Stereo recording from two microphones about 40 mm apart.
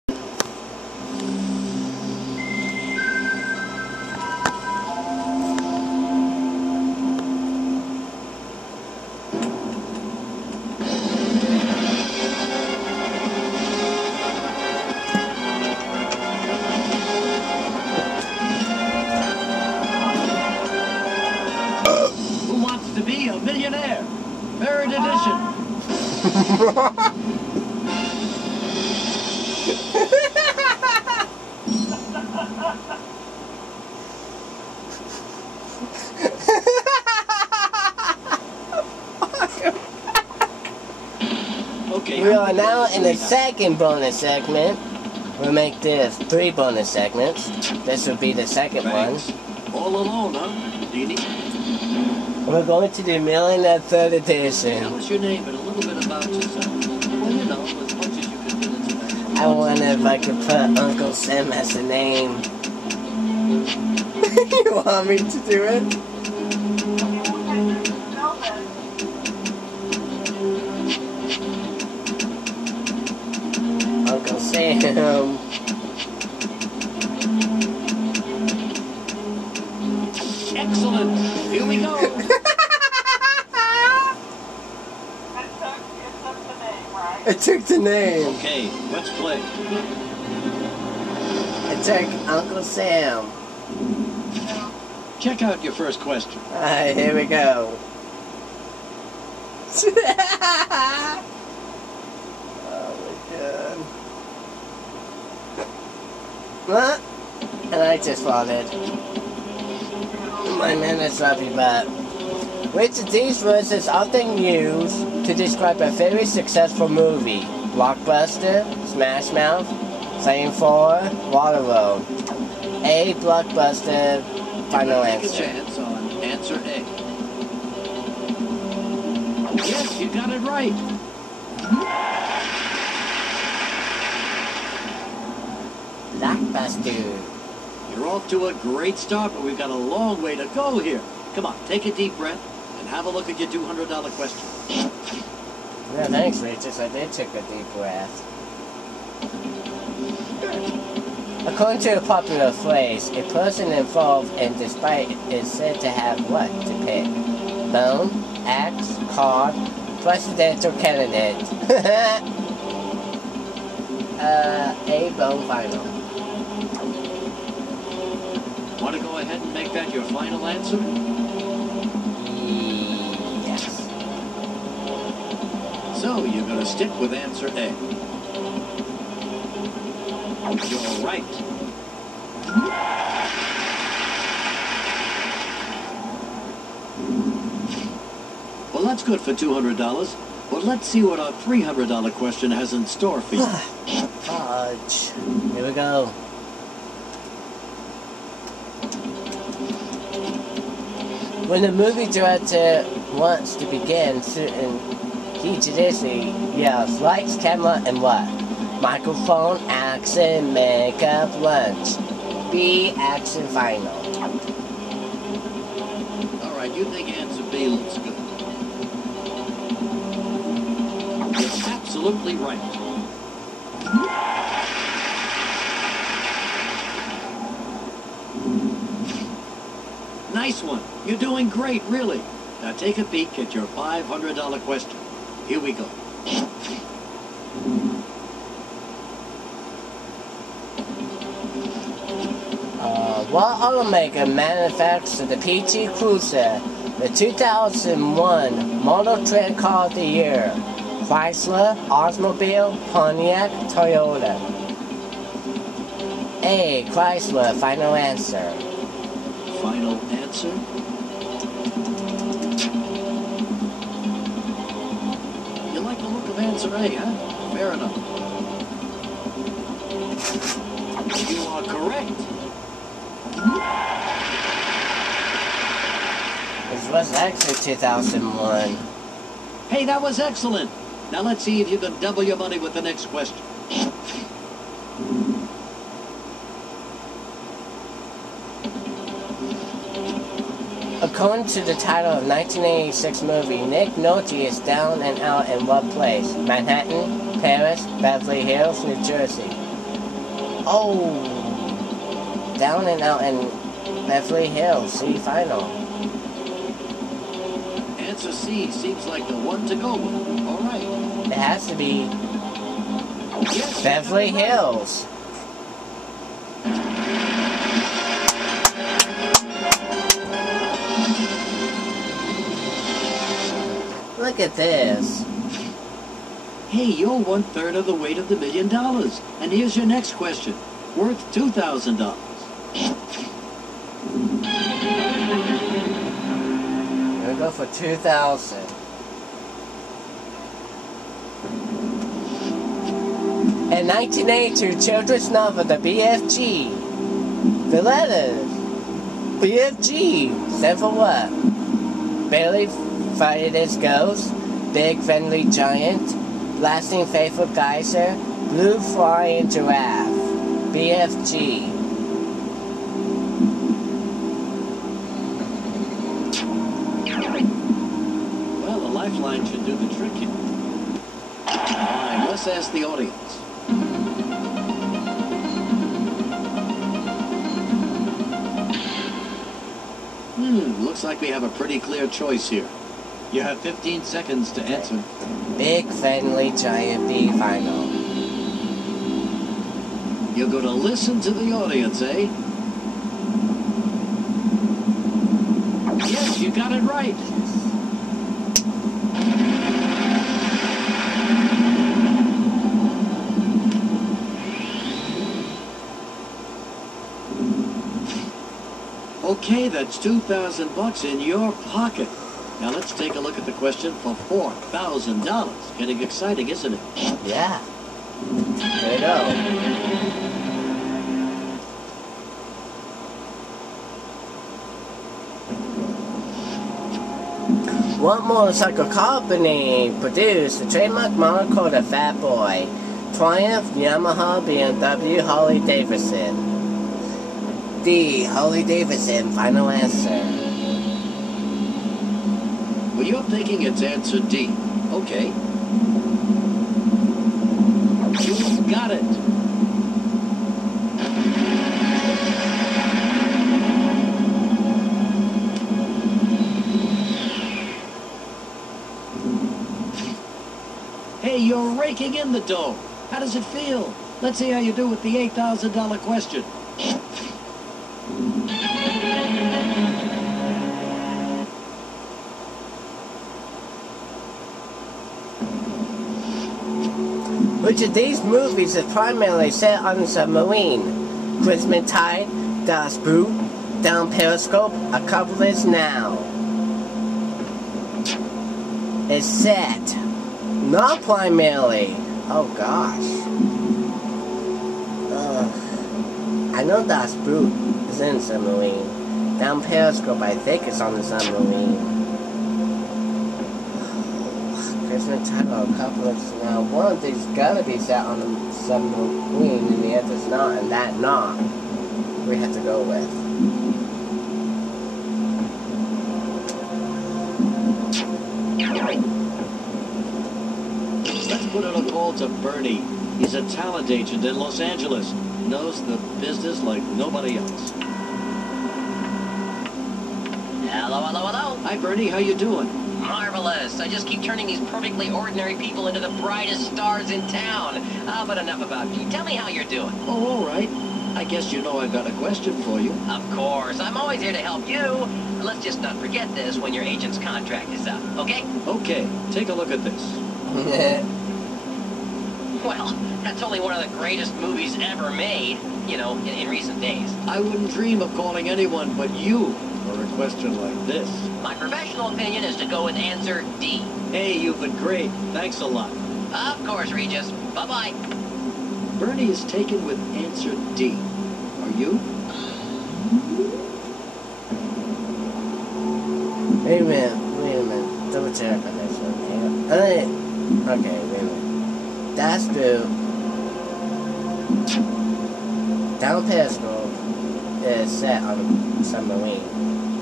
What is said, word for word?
To be a millionaire, third edition. Okay. We are now in the second bonus segment. We'll make this three bonus segments. This will be the second Thanks. one. All alone, huh, Dini? We're going to do Millionaire third edition. Tell us your name and a little bit about yourself. Well, you know, as much as you can fit into that. I wonder if I could put Uncle Sam as a name. You want me to do it? Uncle Sam. Excellent. Here we go. It took the name. Okay, let's play. It took Uncle Sam. Check out your first question. Alright, here we go. Oh my god. What? And I just farted. My man is sloppy bad. Which of these words is often used to describe a very successful movie? Blockbuster, Smash Mouth, Flame four, Waterworld. A, Blockbuster, final answer. Take a chance on answer A. Yes, you got it right. Blockbuster. You're off to a great start, but we've got a long way to go here. Come on, take a deep breath and have a look at your two hundred dollar question. Yeah, thanks, Regis. I did take a deep breath. According to a popular phrase, a person involved in this fight is said to have what to pick? Bone, axe, card, presidential candidate. Uh, A-bone final. Want to go ahead and make that your final answer? Yes. So you're going to stick with answer A. You're right. Well, that's good for two hundred dollars. But let's see what our three hundred dollar question has in store for you. Fudge. Here we go. When the movie director wants to begin certain features, he yells lights, camera, and what? Microphone, action, makeup, lunch. B, action, final. Alright, you think answer B looks good. You're absolutely right. Nice one. You're doing great, really. Now take a peek at your five hundred dollar question. Here we go. Uh, what automaker manufactured the P T Cruiser, the two thousand one Motor Trend Car of the Year? Chrysler, Oldsmobile, Pontiac, Toyota. A, Chrysler, final answer. Final answer? You like the look of answer A, huh? Fair enough. You are correct. This was actually two thousand one. Hey, that was excellent. Now let's see if you can double your money with the next question. According to the title of nineteen eighty-six movie, Nick Nolte is down and out in what place? Manhattan, Paris, Beverly Hills, New Jersey. Oh, down and out in Beverly Hills. See, final. Answer C seems like the one to go with. All right. It has to be yes, Beverly Hills. Look at this. Hey, you're one third of the weight of the million dollars. And here's your next question. Worth two thousand dollars. We'll go for two thousand. In nineteen eighty-two, children's novel The B F G. The letters B F G stand for what? Barely fighting its ghost, big friendly giant, lasting faithful geyser, blue flying giraffe. B F G. Well, the lifeline should do the trick here. Alright, let's ask the audience. Hmm, looks like we have a pretty clear choice here. You have fifteen seconds to answer. Big friendly giant B final. You're going to listen to the audience, eh? Yes, you got it right. Okay, that's two thousand bucks in your pocket. Now let's take a look at the question for four thousand dollars. Getting exciting, isn't it? Yeah. There you go. What motorcycle company produced the trademark model called the Fat Boy? Triumph, Yamaha, B M W, Harley Davidson. D. Harley Davidson. Final answer. Well, you're thinking it's answer D. Okay. You got it. Hey, you're raking in the dough. How does it feel? Let's see how you do with the eight thousand dollar question. Which of these movies is primarily set on a submarine? Christmas Tide, Das Boot, Down Periscope, A Couple Is Now. It's set. Not primarily. Oh gosh. Ugh. I know Das Boot is in a submarine. Down Periscope, I think it's on the submarine. Christmas Tide, A Couple Is Now. One of these gotta be set on the submarine, and the other's not, and that not. We have to go with. Let's put in a call to Bernie. He's a talent agent in Los Angeles. Knows the business like nobody else. Hello, hello, hello. Hi, Bernie. How you doing? Marvelous. I just keep turning these perfectly ordinary people into the brightest stars in town. Ah, uh, but enough about me. Tell me how you're doing. Oh, all right. I guess you know I've got a question for you. Of course. I'm always here to help you. Let's just not forget this when your agent's contract is up, okay? Okay. Take a look at this. Well, that's only one of the greatest movies ever made, you know, in, in recent days. I wouldn't dream of calling anyone but you for a question like this. My professional opinion is to go with answer D. Hey, you've been great. Thanks a lot. Of course, Regis. Bye-bye. Bernie is taken with answer D. Are you? Wait a minute. Wait a minute. Double check on this one here. Okay, wait a minute. Das Boot. Down Periscope is set on a submarine.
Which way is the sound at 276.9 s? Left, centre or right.
Right.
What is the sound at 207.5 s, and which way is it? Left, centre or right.
Speech, right.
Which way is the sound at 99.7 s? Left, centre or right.
Right.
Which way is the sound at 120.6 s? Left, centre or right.
Right.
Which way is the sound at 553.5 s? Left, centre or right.
Centre.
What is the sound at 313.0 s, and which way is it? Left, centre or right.
Printer, centre.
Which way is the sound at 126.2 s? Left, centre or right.
Centre.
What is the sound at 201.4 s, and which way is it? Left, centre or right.
Speech, right.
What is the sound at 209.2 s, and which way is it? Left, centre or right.
Speech, right.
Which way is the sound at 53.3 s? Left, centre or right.
Right.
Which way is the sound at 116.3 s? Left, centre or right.
Right.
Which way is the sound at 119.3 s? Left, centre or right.
Right.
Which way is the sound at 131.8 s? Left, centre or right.
Centre.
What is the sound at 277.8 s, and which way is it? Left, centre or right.
Speech, right.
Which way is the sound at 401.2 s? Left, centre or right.
Centre.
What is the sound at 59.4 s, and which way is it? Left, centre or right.
Speech, centre.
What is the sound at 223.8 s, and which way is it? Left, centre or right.
Music, centre.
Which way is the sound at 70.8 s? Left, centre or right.
Centre.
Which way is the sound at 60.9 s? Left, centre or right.
Right.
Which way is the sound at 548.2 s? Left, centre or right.
Centre.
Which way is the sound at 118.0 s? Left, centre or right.
Right.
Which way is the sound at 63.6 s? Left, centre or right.
Centre.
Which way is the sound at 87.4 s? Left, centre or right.
Right.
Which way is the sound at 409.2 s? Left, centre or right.
Centre.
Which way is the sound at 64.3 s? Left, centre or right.
Right.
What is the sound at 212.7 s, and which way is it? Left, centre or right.
Music, right.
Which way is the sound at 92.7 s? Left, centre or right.
Right.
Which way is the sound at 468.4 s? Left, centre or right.
Centre.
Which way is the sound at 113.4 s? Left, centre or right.
Right.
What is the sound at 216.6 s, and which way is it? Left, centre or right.
Speech, centre.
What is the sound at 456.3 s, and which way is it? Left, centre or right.
Music, centre.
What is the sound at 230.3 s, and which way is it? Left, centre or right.
Speech, centre.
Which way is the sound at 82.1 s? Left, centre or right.
Right.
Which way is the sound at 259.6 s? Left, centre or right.
Centre.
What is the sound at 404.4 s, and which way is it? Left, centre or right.
Music, centre.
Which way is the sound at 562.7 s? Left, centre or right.
Centre.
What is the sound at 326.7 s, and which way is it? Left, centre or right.
Speech, centre.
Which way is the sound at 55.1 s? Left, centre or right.
Centre.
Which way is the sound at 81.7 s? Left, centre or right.
Centre.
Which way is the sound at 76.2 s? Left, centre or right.
Centre.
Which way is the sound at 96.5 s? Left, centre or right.
Right.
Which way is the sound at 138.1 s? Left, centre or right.
Centre.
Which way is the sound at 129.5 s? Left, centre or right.
Centre.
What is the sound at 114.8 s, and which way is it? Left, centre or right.
Speech, right.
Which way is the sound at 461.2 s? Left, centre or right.
Centre.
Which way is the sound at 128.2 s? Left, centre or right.
Centre.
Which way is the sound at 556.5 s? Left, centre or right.
Centre.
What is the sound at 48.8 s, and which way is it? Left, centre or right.
Speech, centre.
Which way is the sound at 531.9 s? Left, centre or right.
Centre.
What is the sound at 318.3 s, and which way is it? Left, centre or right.
Music, centre.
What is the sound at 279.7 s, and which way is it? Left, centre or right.
A man's voice, centre.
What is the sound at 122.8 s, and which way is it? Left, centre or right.
Speech, right.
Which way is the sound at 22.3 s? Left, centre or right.
Centre.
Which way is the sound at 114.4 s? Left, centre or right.
Right.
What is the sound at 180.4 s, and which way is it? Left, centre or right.
Speech, centre.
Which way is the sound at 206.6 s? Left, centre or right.
Right.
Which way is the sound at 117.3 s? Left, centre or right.
Right.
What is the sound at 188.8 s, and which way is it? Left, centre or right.
Speech, centre.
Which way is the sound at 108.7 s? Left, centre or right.
Centre.